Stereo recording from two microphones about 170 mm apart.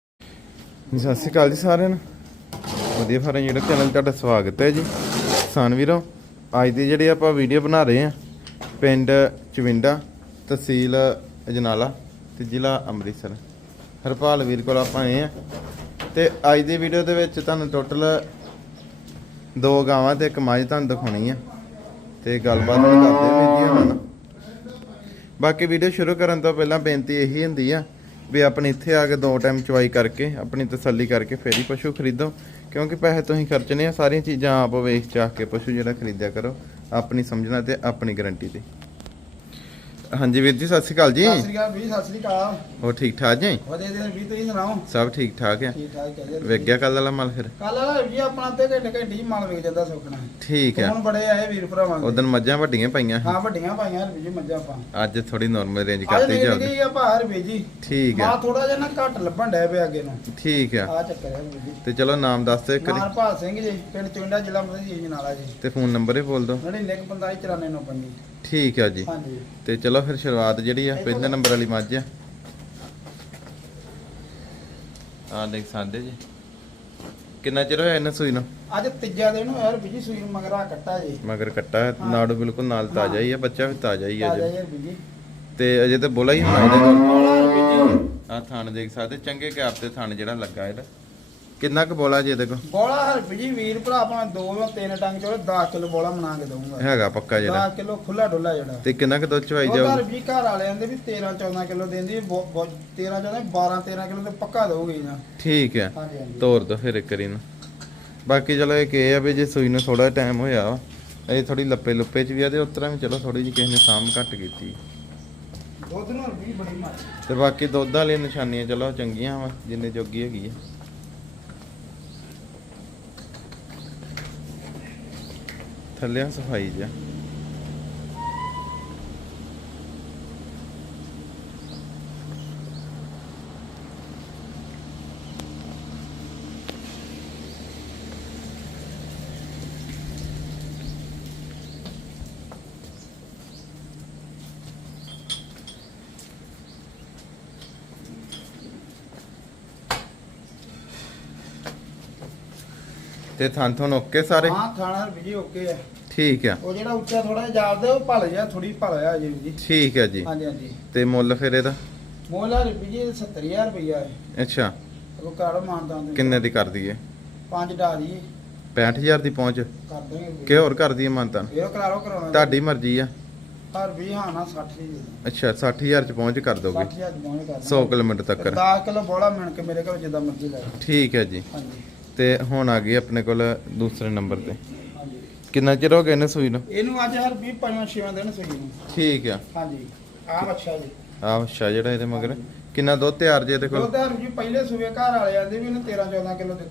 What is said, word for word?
ਸਤਿ ਸ਼੍ਰੀ ਅਕਾਲ ਜੀ ਸਾਰਿਆਂ ਨੂੰ। ਵਧੀਆ ਫਾਰਮ YouTube ਚੈਨਲ ਤੁਹਾਡਾ ਸਵਾਗਤ ਹੈ ਜੀ। ਕਿਸਾਨ ਵੀਰੋ, ਅੱਜ ਦੀ ਜਿਹੜੀ ਆਪਾਂ ਵੀਡੀਓ ਬਣਾ ਰਹੇ ਹਾਂ ਪਿੰਡ ਚਵਿੰਡਾ, ਤਹਿਸੀਲ ਅਜਨਾਲਾ ਤੇ ਜ਼ਿਲ੍ਹਾ ਅੰਮ੍ਰਿਤਸਰ। ਹਰਪਾਲ ਵੀਰ ਕੋਲ ਆਪਾਂ ਆਏ ਹਾਂ ਤੇ ਅੱਜ ਦੀ ਵੀਡੀਓ ਦੇ ਵਿੱਚ ਤੁਹਾਨੂੰ ਟੋਟਲ ਦੋ ਗਾਵਾਂ ਤੇ ਇੱਕ ਮੱਝ ਤੁਹਾਨੂੰ ਦਿਖਾਉਣੀ ਆ ਤੇ ਗੱਲਬਾਤ ਕਰਦੇ ਵੀਰ ਜੀ ਉਹਨਾਂ ਨਾਲ। ਬਾਕੀ ਵੀਡੀਓ ਸ਼ੁਰੂ ਕਰਨ ਤੋਂ ਪਹਿਲਾਂ ਬੇਨਤੀ ਇਹੀ ਹੁੰਦੀ ਆ ਵੀ ਆਪਣੀ ਇੱਥੇ ਆ ਕੇ ਦੋ ਟਾਈਮ ਚਵਾਈ ਕਰਕੇ ਆਪਣੀ ਤਸੱਲੀ ਕਰਕੇ ਫਿਰ ਹੀ ਪਸ਼ੂ ਖਰੀਦੋ, ਕਿਉਂਕਿ ਪੈਸੇ ਤੁਸੀਂ ਖਰਚਣੇ ਆ। ਸਾਰੀਆਂ ਚੀਜ਼ਾਂ ਆਪ ਵੇਖ ਚਾਹ ਕੇ ਪਸ਼ੂ ਜਿਹੜਾ ਖਰੀਦਿਆ ਕਰੋ ਆਪਣੀ ਸਮਝਣਾ ਤੇ ਆਪਣੀ ਗਰੰਟੀ ਤੇ। ਹਾਂਜੀ ਵੀਰ ਜੀ, ਸਤਿ ਸ਼੍ਰੀ ਅਕਾਲ ਜੀ। ਸਤਿ ਸ਼੍ਰੀ ਅਕਾਲ ਵੀਰ, ਸਤਿ ਸ਼੍ਰੀ ਅਕਾਲ। ਹੋਰ ਠੀਕ ਠਾਕ ਜੀ? ਵਧੀਆ ਜੀ ਵੀਰ, ਤੁਸੀਂ ਸੁਣਾਓ? ਸਭ ਠੀਕ ਠਾਕ ਆ। ਠੀਕ ਠਾਕ ਚਾਹੀਦਾ। ਵੇਖ ਗਿਆ ਕੱਲ ਵਾਲਾ ਮਾਲ? ਫਿਰ ਕੱਲ ਵਾਲਾ ਜੀ ਆਪਣਾ ਅੱਧੇ ਘੰਟੇ ਘੰਟੇ ਹੀ ਮਾਲ ਵੇਚ ਜਾਂਦਾ ਸੁੱਕਣਾ। ਠੀਕ ਆ। ਹੁਣ ਬੜੇ ਆਏ ਵੀਰ ਭਰਾਵਾਂ ਦੇ। ਉਦੋਂ ਮੱਝਾਂ ਵੱਡੀਆਂ ਪਾਈਆਂ? ਹਾਂ ਵੱਡੀਆਂ ਪਾਈਆਂ ਵੀਰ ਜੀ ਮੱਝਾਂ ਆਪਾਂ। ਅੱਜ ਥੋੜੀ ਨਾਰਮਲ ਰੇਂਜ ਕਰਤੀ ਜਲਦੀ। ਅੱਜ ਇਹ ਭਾਰ ਵੀਰ ਜੀ। ਠੀਕ ਆ। ਆ ਥੋੜਾ ਜਿਹਾ ਨਾ ਘੱਟ ਲੱਭਣ ਡਿਆ ਪਿਆ ਅੱਗੇ ਨੂੰ। ਠੀਕ ਆ। ਆ ਚੱਕਰ ਹੈ ਵੀਰ ਜੀ। ਤੇ ਚਲੋ ਨਾਮ ਦੱਸ ਦਿਓ ਇੱਕ ਵਾਰੀ। ਹਰਪਾਲ ਸਿੰਘ ਜੀ, ਪਿੰਡ ਚਵਿੰਡਾ, ਜ਼ਿਲ੍ਹਾ ਅੰਮ੍ਰਿਤਸਰ, ਅਜਨਾਲਾ ਜੀ। ਤੇ ਫੋਨ ਨੰਬਰ ਹੀ ਬੋਲ ਦਿਓ। ਨੜਿਨਵੇਂ ਪੰਤਾਲੀ ਚੁਰਾਨਵੇਂ ਨੌ ਪੰਜੀ। ਠੀਕ ਆ ਜੀ। ਹਾਂਜੀ। ਤੇ ਚਲੋ ਫਿਰ ਸ਼ੁਰੂਆਤ ਜਿਹੜੀ ਆ ਪਹਿਲੇ ਨੰਬਰ ਵਾਲੀ ਮੱਝ ਆ ਆ ਦੇਖ ਸਕਦੇ ਜੀ। ਕਿੰਨਾ ਚਿਰ ਹੋਇਆ ਇਹਨਾਂ ਸੂਈ ਨੂੰ? ਅੱਜ ਤੀਜਾ ਦਿਨ ਹੋਇਆ ਬੀਜੀ ਸੂਈ ਨੂੰ। ਮਗਰਾ ਕੱਟਾ ਜੀ। ਮਗਰ ਕੱਟਾ ਨਾੜੂ ਬਿਲਕੁਲ ਨਾਲ ਤਾਜ਼ਾ ਹੀ ਆ, ਬੱਚਾ ਵੀ ਤਾਜ਼ਾ ਹੀ ਆ ਜੀ। ਤੇ ਅਜੇ ਤਾਂ ਬੋਲਾ ਹੀ ਹੋਣਾ ਇਹਦਾ। ਆ ਥਣ ਦੇਖ ਸਕਦੇ, ਚੰਗੇ ਗੈਪ ਤੇ ਥਣ ਜਿਹੜਾ ਲੱਗਾ ਇਹਦਾ। ਕਿੰਨਾ ਕੁ ਬੋਲਾ ਜੀ ਇਹਦੇ ਕੋਲ? ਬੋਲਾ ਹਰ ਜੀ ਵੀਰ ਭਰਾ ਆਪਾਂ ਦੋ ਜਾਂ ਤਿੰਨ ਟੰਗ ਚੋਂ ਦਸ ਕਿਲੋ ਬੋਲਾ ਬਣਾ ਕੇ ਦਊਂਗਾ। ਹੈਗਾ ਪੱਕਾ ਜਿਹੜਾ? ਦਸ ਕਿਲੋ ਖੁੱਲਾ ਡੁੱਲਾ ਜਿਹੜਾ। ਤੇ ਕਿੰਨਾ ਕੁ ਦੁੱਧ ਚਵਾਈ ਜਾਊਗਾ? ਘਰ ਵੀ ਘਰ ਵਾਲੇ ਆਂਦੇ ਵੀ ਤੇਰਾਂ ਚੌਦਾਂ ਕਿਲੋ ਦਿੰਦੀ। ਤੇਰਾਂ ਚੌਦਾਂ ਬਾਰਾਂ ਤੇਰਾਂ ਕਿਲੋ ਤੇ ਪੱਕਾ ਦਊਗੀ ਨਾ। ਠੀਕ ਹੈ। ਤੋਰ ਦੋ ਫਿਰ ਇੱਕ ਵਾਰੀ ਨੂੰ। ਬਾਕੀ ਚਲੋ ਇੱਕ ਇਹ ਆ ਵੀ ਜੇ ਸੂਈ ਨੂੰ ਥੋੜਾ ਟਾਈਮ ਹੋਇਆ ਵਾ, ਇਹ ਥੋੜੀ ਲੱਪੇ ਲੁੱਪੇ ਚ ਵੀ ਆ ਤੇ ਉਤਰਾ ਵੀ ਚਲੋ ਥੋੜੀ ਜਿਹੀ ਕਿਸੇ ਨੇ ਸਾਂਭ ਘੱਟ ਕੀਤੀ। ਦੁੱਧ ਨੂੰ ਵੀ ਬੜੀ ਮਾਰ। ਤੇ ਬਾਕੀ ਦੁੱਧ ਵਾਲੀਆਂ ਨਿਸ਼ਾਨੀਆਂ ਚਲੋ ਚੰਗੀਆਂ ਵਾ ਜਿੰਨੇ ਜੋਗੀ ਹੈਗੀ ਆ। ਥੱਲੇ ਸਫਾਈ ਜਾ। ਤੇ ਥਾਂ ਥੋਂ ਓਕੇ ਸਾਰੇ? ਹਾਂ ਥਾਣਾ ਵੀ ਓਕੇ ਆ। ਠੀਕ ਆ। ਉਹ ਜਿਹੜਾ ਉੱਚਾ ਥੋੜਾ ਜਿਹਾ ਜਾਪਦਾ ਉਹ ਭਲ ਜਾ ਥੋੜੀ ਭਲ ਆ ਜੀ ਜੀ। ਠੀਕ ਆ ਜੀ। ਹਾਂਜੀ ਹਾਂਜੀ। ਤੇ ਮੁੱਲ ਫਿਰ ਇਹਦਾ? ਮੁੱਲ ਆ ਜੀ ਸੱਤਰ ਹਜ਼ਾਰ ਰੁਪਈਆ ਹੈ। ਅੱਛਾ। ਉਹ ਕਾਰਡ ਮਾਨਦਾਂ ਦੇ ਕਿੰਨੇ ਦੀ ਕਰ ਦਈਏ? ਪੰਜ ਡਾ ਦਈਏ। ਪੈਂਹਠ ਹਜ਼ਾਰ ਦੀ ਪਹੁੰਚ ਕਰ ਦਾਂਗੇ। ਕਿ ਹੋਰ ਕਰ ਦਈਏ ਮਾਨਦਾਂ? ਇਹ ਕਰਾ ਲਓ, ਕਰਾਉਣਾ ਤੁਹਾਡੀ ਮਰਜ਼ੀ ਆ। ਹਰ ਵੀ ਹਾਂ ਨਾ ਸੱਠ ਦੀ। ਅੱਛਾ ਸੱਠ ਹਜ਼ਾਰ ਚ ਪਹੁੰਚ ਕਰ ਦੋਗੇ? ਸੱਠ ਹਜ਼ਾਰ ਚ ਪਹੁੰਚ ਕਰ ਦਾਂਗੇ। ਸੌ ਕਿਲੋਮੀਟਰ ਤੱਕ। ਦਸ ਕਿਲੋ ਬੋਲਾ ਮਿਣ ਕੇ ਮੇਰੇ ਕੋਲ ਜਿੱਦਾਂ ਮਰਜ਼ੀ ਲੈ। ਠੀਕ ਹੈ ਜੀ। ਹਾਂਜੀ। ਤੇ ਹੁਣ ਆ ਗਈ ਆਪਣੇ ਕੋਲ ਦੂਸਰੇ ਨੰਬਰ ਤੇ। ਕਿੰਨਾ ਚਿਰ ਹੋ ਗਿਆ ਇਹਨੇ ਸੂਈ ਨੂੰ? ਇਹਨੂੰ ਅੱਜ ਹਰ ਵੀਹ ਪੰਜ ਛੇ ਦਿਨ ਸੂਈ ਨੂੰ। ਠੀਕ ਆ। ਹਾਂਜੀ। ਆਹ ਅੱਛਾ ਜੀ। ਆਹ ਅੱਛਾ ਜਿਹੜਾ ਇਹਦੇ ਮਗਰ ਕਿੰਨਾ ਦੁੱਧ ਤਿਆਰ ਜੇ ਇਹਦੇ ਕੋਲ? ਦੁੱਧ ਜੀ ਪਹਿਲੇ ਸੂਏ ਘਰ ਵਾਲੇ ਆਂਦੇ ਵੀ ਇਹਨੇ ਤੇਰਾਂ ਚੌਦਾਂ ਕਿਲੋ ਦਿੱਤਾ।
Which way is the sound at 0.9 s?
20° left (ahead or behind).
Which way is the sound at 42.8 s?
15° left (ahead or behind).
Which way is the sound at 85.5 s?
10° left (ahead or behind).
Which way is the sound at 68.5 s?
20° left (ahead or behind).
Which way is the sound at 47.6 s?
Centre (ahead or behind).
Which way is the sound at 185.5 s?
10° left (ahead or behind).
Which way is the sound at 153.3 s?
15° left (ahead or behind).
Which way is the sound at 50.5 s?
15° left (ahead or behind).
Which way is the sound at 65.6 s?
15° left (ahead or behind).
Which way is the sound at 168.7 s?
15° left (ahead or behind).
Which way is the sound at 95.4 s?
10° left (ahead or behind).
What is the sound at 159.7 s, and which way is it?
Speech, 15° left (ahead or behind).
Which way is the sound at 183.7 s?
Centre (ahead or behind).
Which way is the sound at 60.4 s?
15° left (ahead or behind).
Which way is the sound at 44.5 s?
15° left (ahead or behind).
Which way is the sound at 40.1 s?
10° left (ahead or behind).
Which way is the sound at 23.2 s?
20° left (ahead or behind).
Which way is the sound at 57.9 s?
20° left (ahead or behind).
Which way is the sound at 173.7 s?
Centre (ahead or behind).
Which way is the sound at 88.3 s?
Centre (ahead or behind).